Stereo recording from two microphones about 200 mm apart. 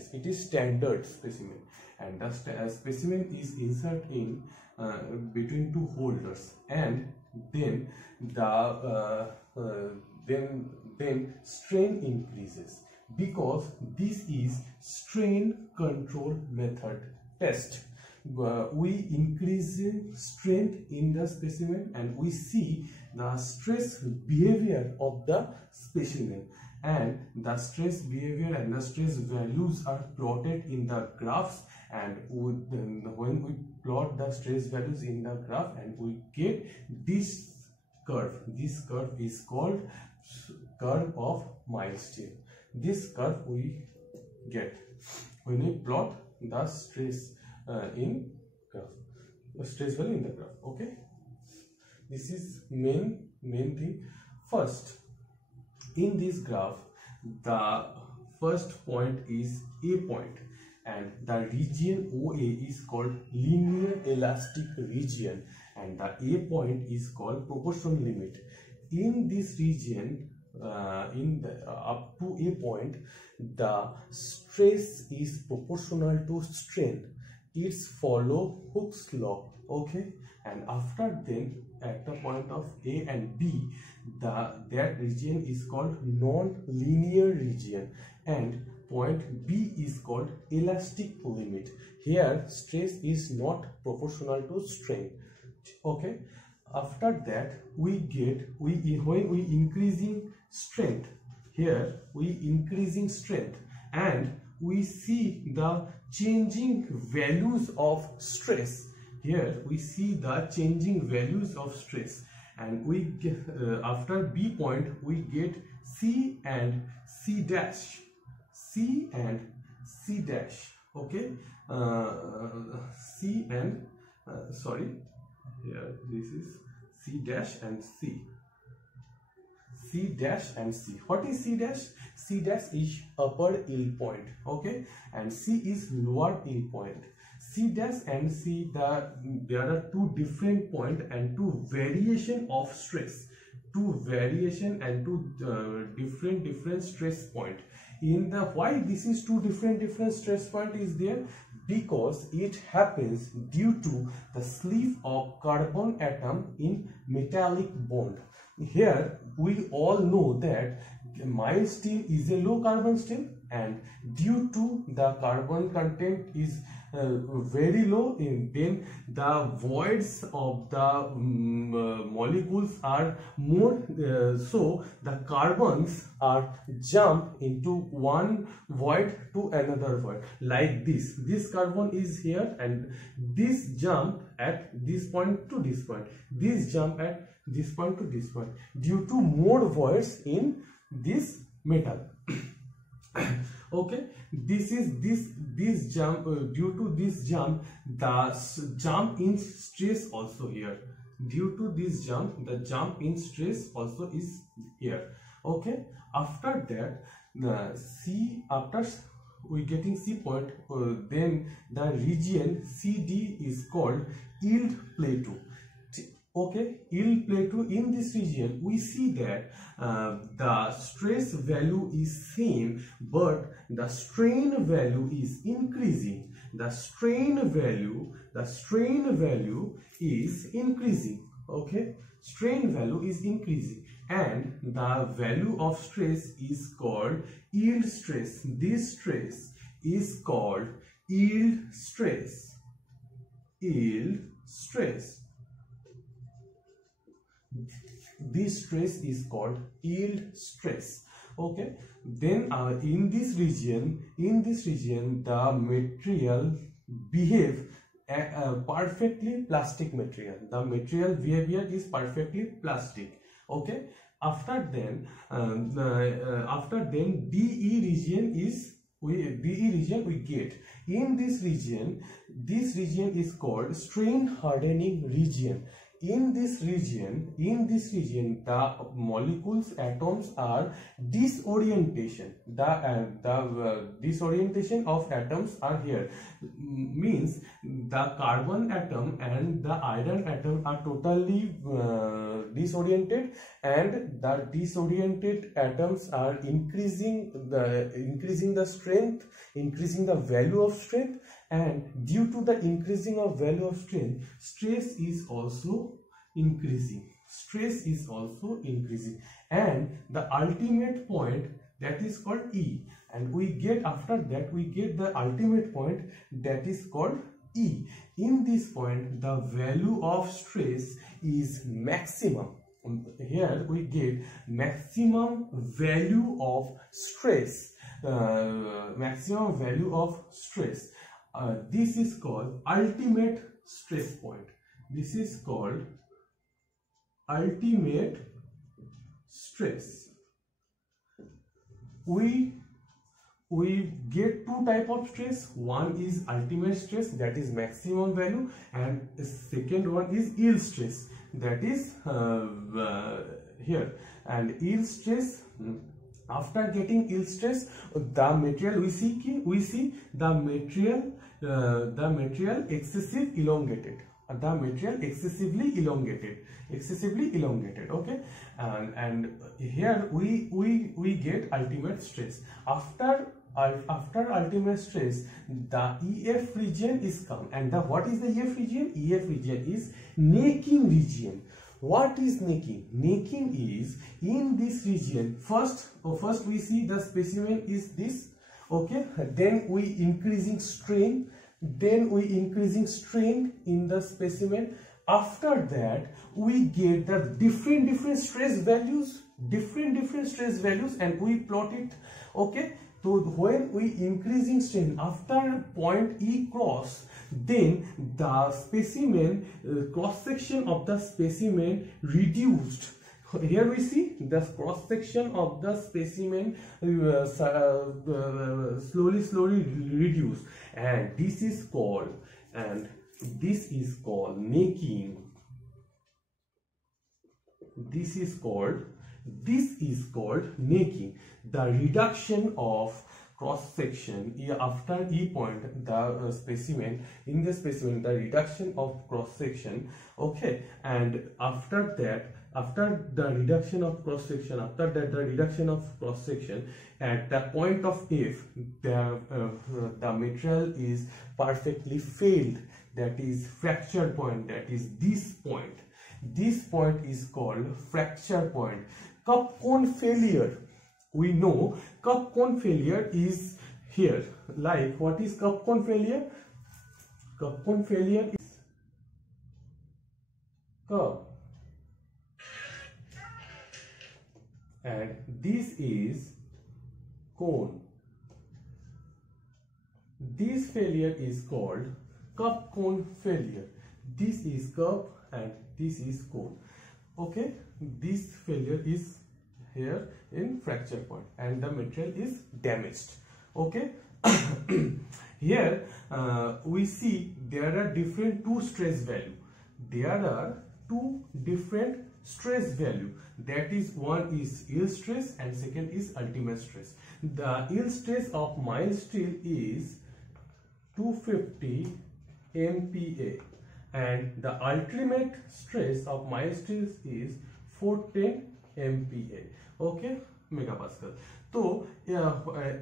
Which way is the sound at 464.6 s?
10° right (ahead or behind).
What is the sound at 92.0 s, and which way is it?
Speech, 20° left (ahead or behind).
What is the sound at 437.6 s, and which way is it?
Speech, 15° left (ahead or behind).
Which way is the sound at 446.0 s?
5° left (ahead or behind).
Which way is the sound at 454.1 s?
Centre (ahead or behind).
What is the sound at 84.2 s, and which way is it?
Speech, 15° left (ahead or behind).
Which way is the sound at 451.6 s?
15° left (ahead or behind).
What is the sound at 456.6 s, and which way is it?
Speech, 15° left (ahead or behind).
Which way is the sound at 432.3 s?
10° left (ahead or behind).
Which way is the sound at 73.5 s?
20° left (ahead or behind).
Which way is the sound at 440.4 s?
5° left (ahead or behind).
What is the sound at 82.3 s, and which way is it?
Speech, 10° left (ahead or behind).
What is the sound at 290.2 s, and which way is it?
Speech, 15° left (ahead or behind).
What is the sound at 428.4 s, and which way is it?
Speech, centre (ahead or behind).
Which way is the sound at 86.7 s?
15° left (ahead or behind).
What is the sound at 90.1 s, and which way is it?
Speech, 10° left (ahead or behind).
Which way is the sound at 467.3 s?
10° right (ahead or behind).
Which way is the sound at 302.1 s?
15° left (ahead or behind).